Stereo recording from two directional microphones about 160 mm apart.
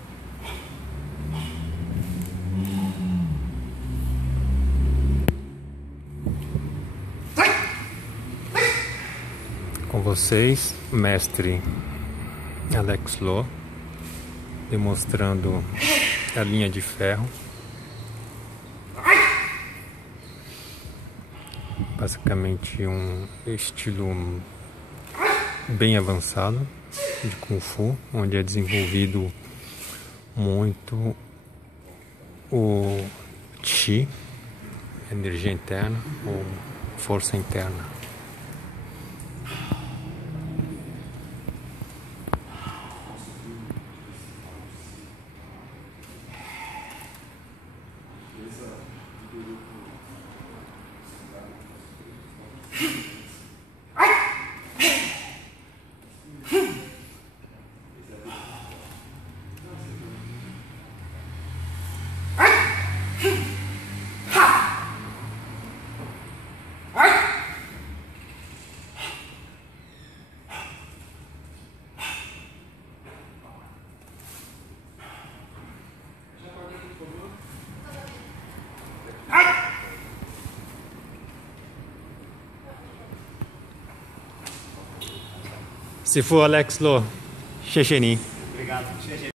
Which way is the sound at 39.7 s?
25° left (ahead or behind).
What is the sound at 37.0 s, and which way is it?
Speech, 5° left (ahead or behind).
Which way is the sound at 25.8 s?
15° left (ahead or behind).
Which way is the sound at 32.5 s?
15° left (ahead or behind).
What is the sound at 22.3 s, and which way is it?
Speech, 15° left (ahead or behind).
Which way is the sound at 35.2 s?
5° left (ahead or behind).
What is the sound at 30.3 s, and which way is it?
Speech, 15° left (ahead or behind).